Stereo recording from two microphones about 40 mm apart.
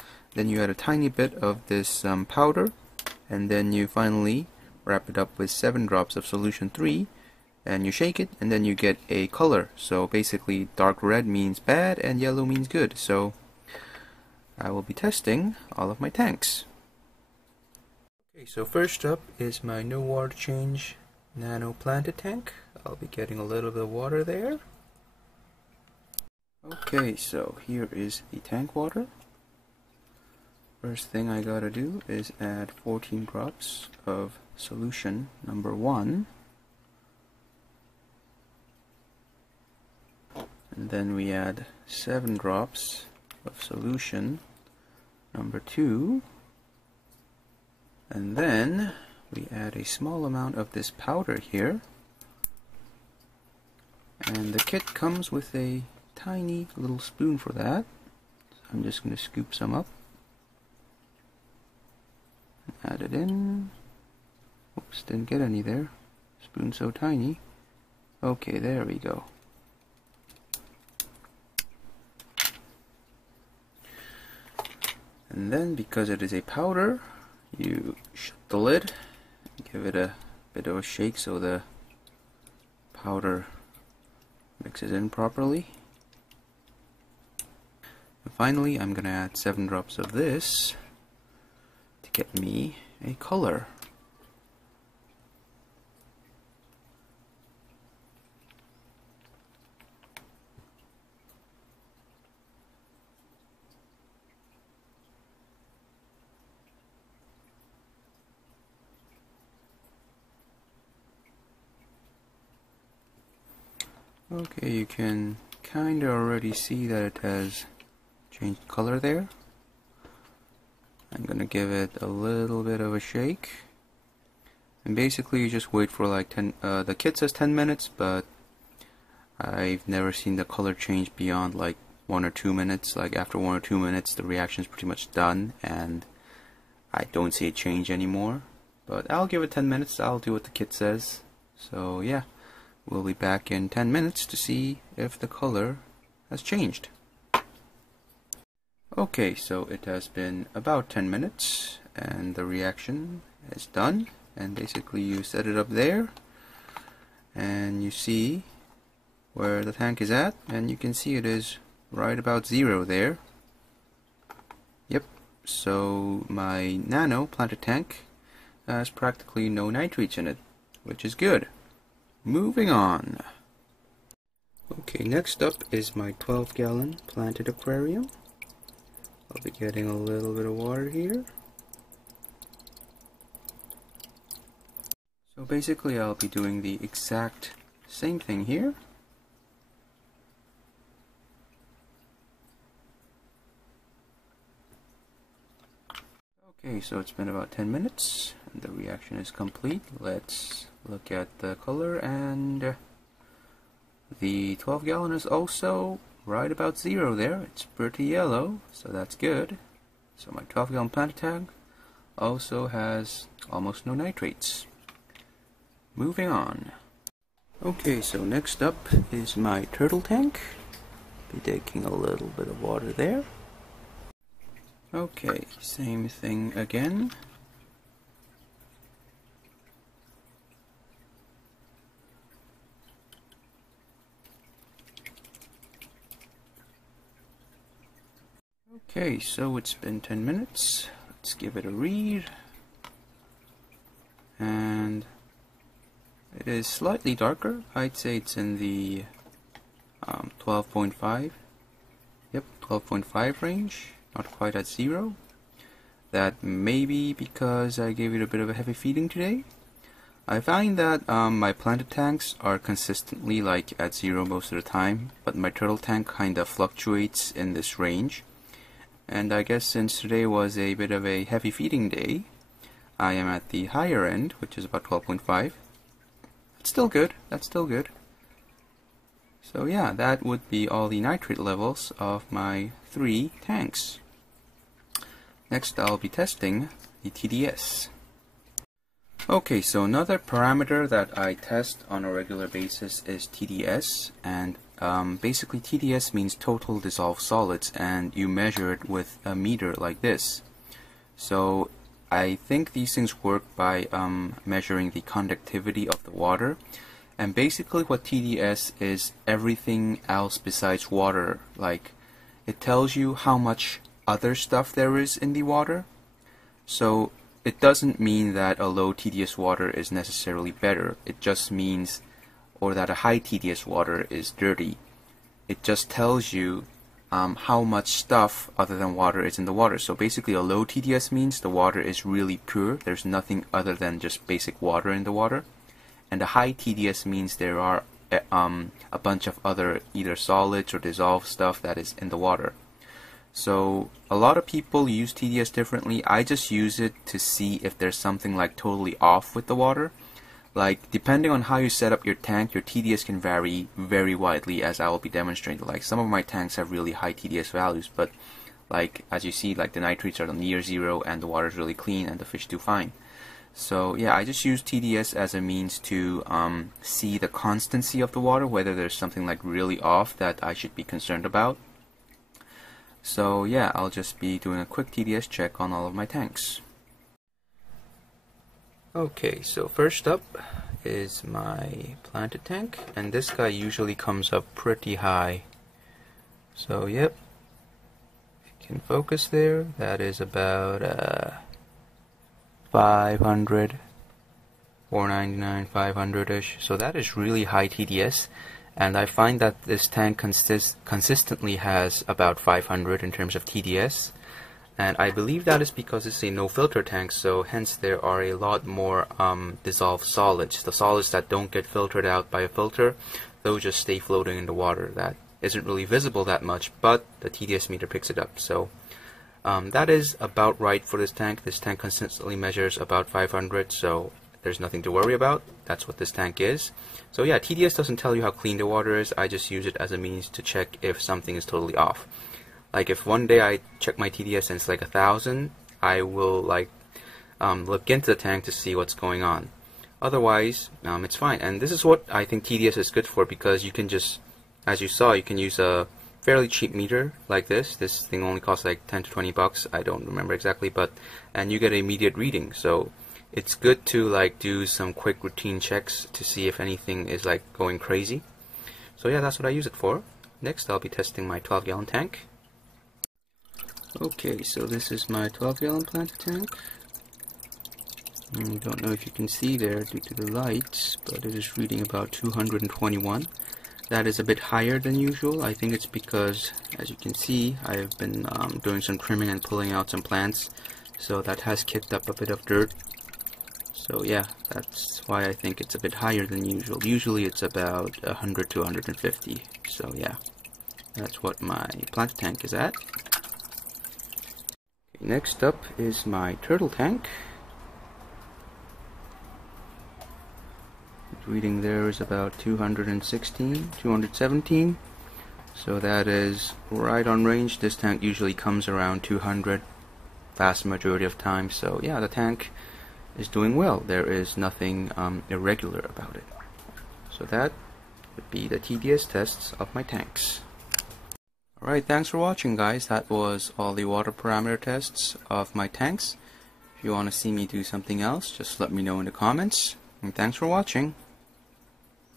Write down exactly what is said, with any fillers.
Then you add a tiny bit of this um, powder, and then you finally wrap it up with seven drops of solution three, and you shake it, and then you get a color. So basically dark red means bad and yellow means good. So I will be testing all of my tanks. Okay, so first up is my no water change nano planted tank. I'll be getting a little bit of water there. Okay, so here is the tank water. First thing I gotta do is add fourteen drops of solution number one. And then we add seven drops of solution number two. And then we add a small amount of this powder here. And the kit comes with a tiny little spoon for that. So I'm just going to scoop some up. Add it in. Oops, didn't get any there. Spoon so tiny. Okay, there we go. And then, because it is a powder, you shut the lid, give it a bit of a shake so the powder mixes in properly. And finally, I'm going to add seven drops of this to get me a color. Okay, you can kind of already see that it has changed color there. I'm gonna give it a little bit of a shake, and basically you just wait for like ten. Uh, the kit says ten minutes, but I've never seen the color change beyond like one or two minutes. Like after one or two minutes, the reaction is pretty much done, and I don't see it change anymore. But I'll give it ten minutes. I'll do what the kit says. So yeah. We'll be back in ten minutes to see if the color has changed. Okay, so it has been about ten minutes and the reaction is done, and basically you set it up there and you see where the tank is at, and you can see it is right about zero there. Yep, so my nano planted tank has practically no nitrates in it, which is good. Moving on. Okay, next up is my twelve gallon planted aquarium. I'll be getting a little bit of water here. So basically I'll be doing the exact same thing here. Okay, so it's been about ten minutes and the reaction is complete. Let's look at the color, and the twelve gallon is also right about zero there. It's pretty yellow, so that's good. So my twelve gallon planted tank also has almost no nitrates. Moving on. Okay, so next up is my turtle tank. Be taking a little bit of water there. Okay, same thing again. Okay, so it's been ten minutes. Let's give it a read. And it is slightly darker. I'd say it's in the um, twelve point five. Yep, twelve point five range. Not quite at zero. That may be because I gave it a bit of a heavy feeding today. I find that um, my planted tanks are consistently like at zero most of the time, but my turtle tank kind of fluctuates in this range. And I guess since today was a bit of a heavy feeding day, I am at the higher end, which is about twelve point five. That's still good. That's still good. So yeah, that would be all the nitrate levels of my three tanks. Next, I'll be testing the T D S. Okay, so another parameter that I test on a regular basis is T D S, and um, basically T D S means total dissolved solids, and you measure it with a meter like this. So I think these things work by um, measuring the conductivity of the water, and basically what T D S is everything else besides water. Like, it tells you how much other stuff there is in the water. So it doesn't mean that a low T D S water is necessarily better. It just means, or that a high T D S water is dirty. It just tells you um, how much stuff other than water is in the water. So basically a low T D S means the water is really pure. There's nothing other than just basic water in the water. And a high T D S means there are um, a bunch of other either solids or dissolved stuff that is in the water. So a lot of people use T D S differently. I just use it to see if there's something like totally off with the water. Like, depending on how you set up your tank, your T D S can vary very widely, as I will be demonstrating. Like, some of my tanks have really high T D S values, but like as you see, like the nitrates are near zero and the water is really clean and the fish do fine. So yeah, I just use T D S as a means to um, see the constancy of the water, whether there's something like really off that I should be concerned about. So yeah, I'll just be doing a quick T D S check on all of my tanks. Okay, so first up is my planted tank, and this guy usually comes up pretty high. So yep, you can focus there. That is about uh, five hundred, four ninety-nine, five hundred-ish. So that is really high T D S. And I find that this tank consist consistently has about five hundred in terms of T D S, and I believe that is because it's a no-filter tank, so hence there are a lot more um, dissolved solids. The solids that don't get filtered out by a filter, those just stay floating in the water. That isn't really visible that much, but the T D S meter picks it up. So um, that is about right for this tank. This tank consistently measures about five hundred, so there's nothing to worry about. That's what this tank is. So yeah, T D S doesn't tell you how clean the water is. I just use it as a means to check if something is totally off. Like, if one day I check my T D S and it's like a thousand, I will like um, look into the tank to see what's going on. Otherwise, um, it's fine. And this is what I think T D S is good for, because you can just, as you saw, you can use a fairly cheap meter like this. This thing only costs like ten to twenty bucks. I don't remember exactly, but and you get an immediate reading. So it's good to like do some quick routine checks to see if anything is like going crazy. So yeah, that's what I use it for. Next, I'll be testing my twelve gallon tank. Okay, so this is my twelve gallon planted tank. I don't know if you can see there due to the lights, but it is reading about two hundred twenty-one. That is a bit higher than usual. I think it's because, as you can see, I've been um, doing some trimming and pulling out some plants, so that has kicked up a bit of dirt. So yeah, that's why I think it's a bit higher than usual. Usually it's about one hundred to one hundred fifty. So yeah, that's what my planted tank is at. Okay, next up is my turtle tank. The reading there is about two hundred sixteen, two hundred seventeen. So that is right on range. This tank usually comes around two hundred vast majority of time. So yeah, the tank is doing well. There is nothing um, irregular about it. So that would be the T D S tests of my tanks. Alright, thanks for watching, guys. That was all the water parameter tests of my tanks. If you want to see me do something else, just let me know in the comments. And thanks for watching.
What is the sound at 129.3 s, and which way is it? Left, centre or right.
Speech, centre.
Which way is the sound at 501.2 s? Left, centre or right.
Centre.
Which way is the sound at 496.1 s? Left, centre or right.
Right.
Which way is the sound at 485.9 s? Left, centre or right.
Centre.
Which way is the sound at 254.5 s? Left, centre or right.
Centre.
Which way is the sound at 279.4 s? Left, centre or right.
Centre.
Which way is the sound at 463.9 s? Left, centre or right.
Centre.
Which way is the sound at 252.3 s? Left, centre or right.
Centre.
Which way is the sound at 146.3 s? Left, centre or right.
Centre.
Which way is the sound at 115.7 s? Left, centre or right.
Centre.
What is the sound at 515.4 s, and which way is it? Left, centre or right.
Speech, right.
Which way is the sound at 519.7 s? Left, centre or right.
Centre.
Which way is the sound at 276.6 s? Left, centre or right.
Centre.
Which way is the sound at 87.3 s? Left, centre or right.
Centre.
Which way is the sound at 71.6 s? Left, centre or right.
Centre.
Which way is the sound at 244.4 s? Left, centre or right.
Centre.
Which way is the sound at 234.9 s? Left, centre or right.
Centre.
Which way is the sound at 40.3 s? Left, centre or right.
Centre.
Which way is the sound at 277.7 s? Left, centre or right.
Centre.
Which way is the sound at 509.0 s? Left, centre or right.
Centre.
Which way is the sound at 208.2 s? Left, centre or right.
Centre.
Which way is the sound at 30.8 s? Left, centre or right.
Centre.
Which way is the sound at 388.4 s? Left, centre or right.
Centre.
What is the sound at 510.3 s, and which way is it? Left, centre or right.
Speech, right.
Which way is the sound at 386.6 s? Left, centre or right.
Centre.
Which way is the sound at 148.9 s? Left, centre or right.
Centre.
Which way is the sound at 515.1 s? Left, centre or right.
Centre.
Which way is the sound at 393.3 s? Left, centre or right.
Right.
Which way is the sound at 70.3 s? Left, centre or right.
Centre.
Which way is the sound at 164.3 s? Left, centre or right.
Centre.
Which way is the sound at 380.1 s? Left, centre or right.
Centre.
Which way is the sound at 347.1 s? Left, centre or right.
Centre.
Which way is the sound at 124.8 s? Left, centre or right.
Centre.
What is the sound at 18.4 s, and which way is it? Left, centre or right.
Speech, centre.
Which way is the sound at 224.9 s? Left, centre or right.
Centre.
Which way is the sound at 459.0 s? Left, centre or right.
Centre.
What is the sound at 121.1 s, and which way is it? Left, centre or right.
Speech, centre.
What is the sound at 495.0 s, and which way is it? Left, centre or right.
Speech, right.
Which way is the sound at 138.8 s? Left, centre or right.
Centre.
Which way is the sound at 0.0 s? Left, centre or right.
Centre.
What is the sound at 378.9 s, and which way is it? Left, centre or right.
Speech, centre.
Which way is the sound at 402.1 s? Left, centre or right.
Right.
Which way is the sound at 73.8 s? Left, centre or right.
Centre.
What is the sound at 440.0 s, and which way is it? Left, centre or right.
Speech, centre.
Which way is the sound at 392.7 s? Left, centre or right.
Right.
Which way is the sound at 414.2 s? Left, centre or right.
Centre.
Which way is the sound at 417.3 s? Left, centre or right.
Right.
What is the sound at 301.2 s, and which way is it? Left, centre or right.
Speech, centre.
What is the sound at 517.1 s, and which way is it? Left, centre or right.
Speech, right.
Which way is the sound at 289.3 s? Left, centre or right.
Centre.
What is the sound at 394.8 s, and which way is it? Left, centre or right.
Speech, centre.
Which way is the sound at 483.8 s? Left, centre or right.
Centre.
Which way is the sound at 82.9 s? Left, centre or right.
Centre.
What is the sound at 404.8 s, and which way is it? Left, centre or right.
Speech, right.